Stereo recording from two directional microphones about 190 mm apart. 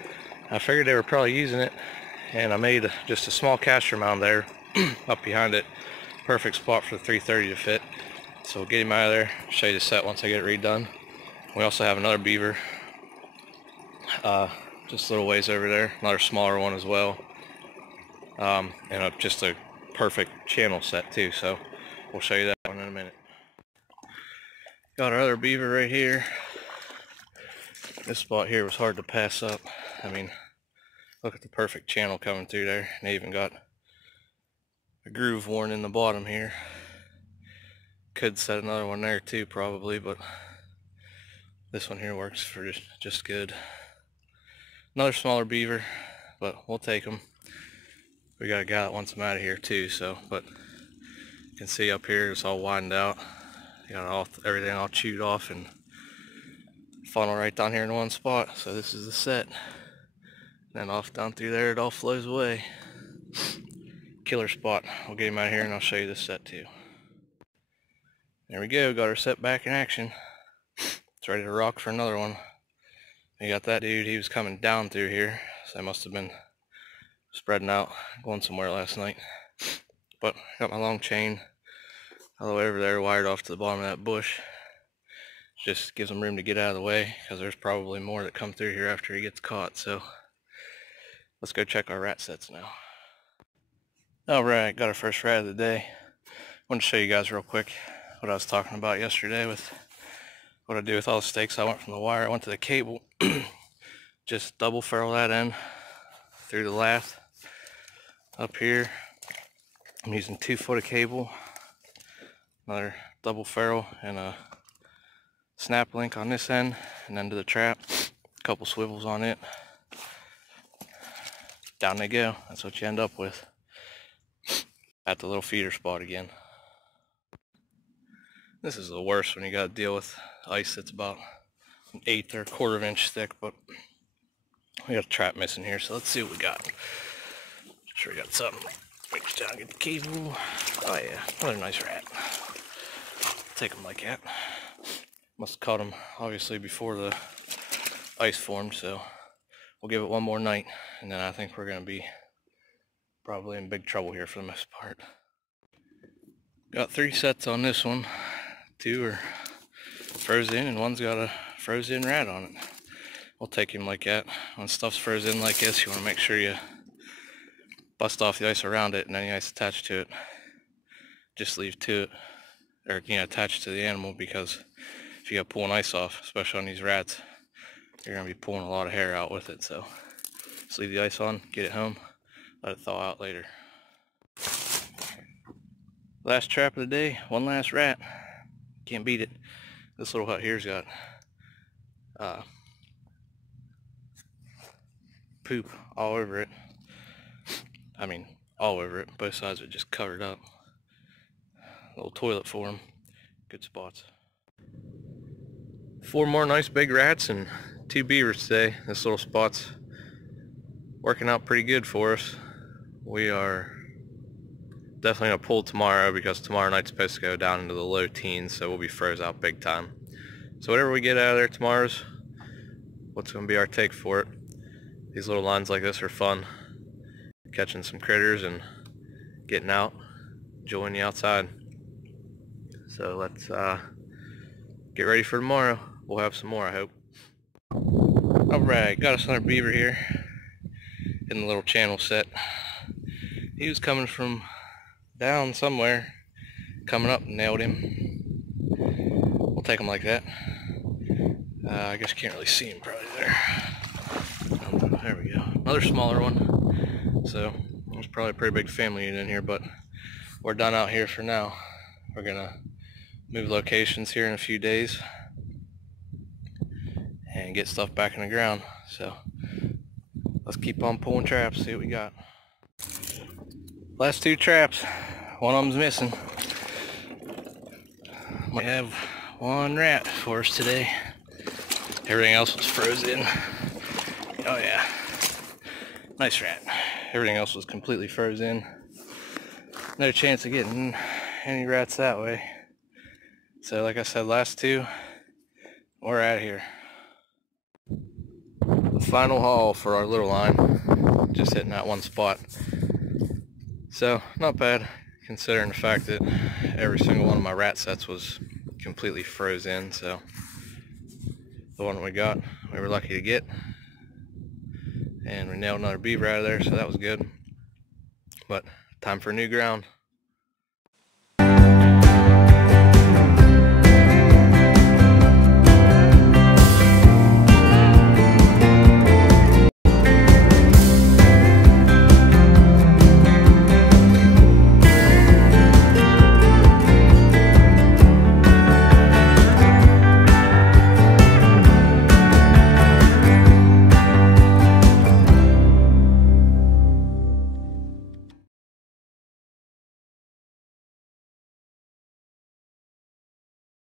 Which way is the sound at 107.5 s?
5° right (ahead or behind).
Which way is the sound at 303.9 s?
Centre (ahead or behind).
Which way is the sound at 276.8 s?
25° right (ahead or behind).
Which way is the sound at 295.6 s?
Centre (ahead or behind).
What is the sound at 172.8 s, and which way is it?
Speech, 5° left (ahead or behind).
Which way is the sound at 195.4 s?
5° right (ahead or behind).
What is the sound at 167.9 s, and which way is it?
Speech, centre (ahead or behind).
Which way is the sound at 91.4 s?
Centre (ahead or behind).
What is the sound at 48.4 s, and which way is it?
Speech, 5° right (ahead or behind).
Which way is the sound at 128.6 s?
Centre (ahead or behind).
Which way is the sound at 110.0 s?
5° right (ahead or behind).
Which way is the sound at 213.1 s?
5° right (ahead or behind).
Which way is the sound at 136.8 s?
10° right (ahead or behind).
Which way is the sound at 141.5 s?
Centre (ahead or behind).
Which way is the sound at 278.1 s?
20° right (ahead or behind).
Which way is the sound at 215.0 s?
5° left (ahead or behind).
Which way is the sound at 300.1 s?
5° left (ahead or behind).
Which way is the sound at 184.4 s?
5° right (ahead or behind).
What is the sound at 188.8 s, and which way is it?
Speech, 5° left (ahead or behind).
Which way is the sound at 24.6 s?
5° left (ahead or behind).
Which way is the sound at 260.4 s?
Centre (ahead or behind).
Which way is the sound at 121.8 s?
Centre (ahead or behind).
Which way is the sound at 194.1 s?
15° right (ahead or behind).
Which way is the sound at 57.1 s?
5° left (ahead or behind).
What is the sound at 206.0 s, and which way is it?
Speech, centre (ahead or behind).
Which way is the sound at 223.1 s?
5° left (ahead or behind).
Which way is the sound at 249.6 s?
5° right (ahead or behind).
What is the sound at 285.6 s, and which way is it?
Speech, centre (ahead or behind).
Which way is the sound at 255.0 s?
5° left (ahead or behind).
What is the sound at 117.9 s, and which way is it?
Speech, centre (ahead or behind).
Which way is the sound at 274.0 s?
Centre (ahead or behind).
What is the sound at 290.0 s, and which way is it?
Speech, 20° left (ahead or behind).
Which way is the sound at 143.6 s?
5° left (ahead or behind).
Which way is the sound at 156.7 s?
Centre (ahead or behind).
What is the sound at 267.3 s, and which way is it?
Speech, centre (ahead or behind).